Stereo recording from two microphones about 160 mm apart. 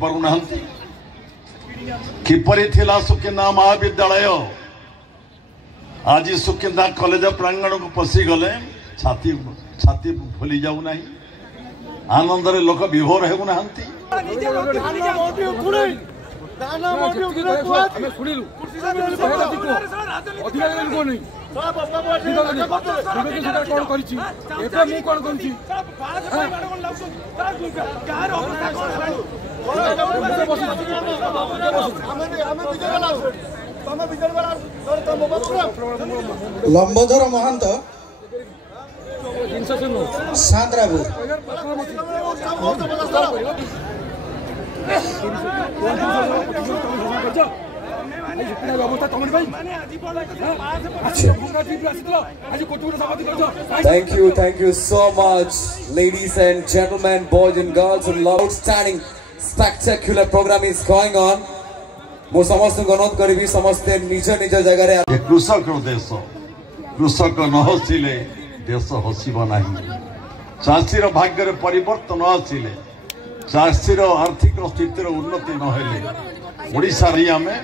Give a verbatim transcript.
କରୁନାହାନ୍ତି କିପରି ଥିଲା ସୁକିନ୍ଦା ମହାବିଦ୍ୟାଳୟ ଆଜି ସୁକିନ୍ଦା କଲେଜ ପ୍ରାଙ୍ଗଣକୁ ପଶିଗଲେ ଛାତି ଛାତି ଫୁଲି ଯାଉନାହିଁ ଆନନ୍ଦରେ ଲୋକ ବିଭୋର ହେଉନାହାନ୍ତି लंबोधर महंत सांद्रापुर Thank you, thank you so much, ladies and gentlemen, boys and girls. An outstanding, spectacular program is going on. मो समस्त अनुरोध करी समस्ते निज निज जगह कृषक देश कृषक न हसिले देश हसिब नहीं चाषीर भाग्य परिवर्तन आसिले चाषीर आर्थिक स्थितिर उन्नति न हेले ओडिशा रे आमे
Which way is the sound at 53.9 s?
30° right (ahead or behind).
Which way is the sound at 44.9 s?
Centre (ahead or behind).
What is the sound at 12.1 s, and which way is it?
Speech, 20° left (ahead or behind).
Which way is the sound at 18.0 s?
30° left (ahead or behind).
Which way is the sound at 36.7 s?
25° right (ahead or behind).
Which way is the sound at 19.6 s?
Centre (ahead or behind).